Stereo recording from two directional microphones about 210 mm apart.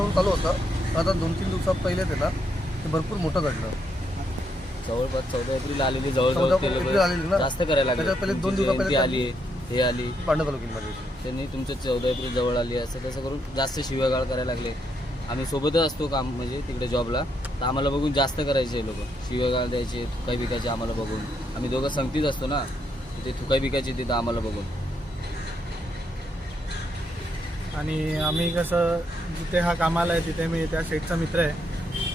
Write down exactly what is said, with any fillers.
चालू होतं आता दोन तीन दिवसात पहिले त्याला ते भरपूर मोठं घडलं. जवळपास चौदा एप्रिल आलेली जवळजवळ आलेली ना जास्त करायला लागलं. पहिले दोन दिवस पहिले आली हे आली पांडव तालुक्यामध्ये त्यांनी तुमचं चौदा एप्रिल जवळ आली असं तसं करून जास्त शिव्यागाळ करायला लागले. आम्ही सोबतच असतो काम म्हणजे तिकडे जॉबला तर आम्हाला बघून जास्त करायचे लोक शिव्यागाळ द्यायचे थुकाई बिकायचे आम्हाला बघून. आम्ही दोघं संगतीच असतो ना ते थुकाई बिकायचे तिथं आम्हाला बघून. आणि आम्ही कसं जिथे हा कामाला आहे तिथे मी त्या शेठचा मित्र आहे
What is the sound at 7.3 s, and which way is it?
Speech, 20° left (ahead or behind).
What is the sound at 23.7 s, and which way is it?
Speech, 20° left (ahead or behind).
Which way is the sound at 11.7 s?
20° left (ahead or behind).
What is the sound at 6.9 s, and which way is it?
Speech, centre (ahead or behind).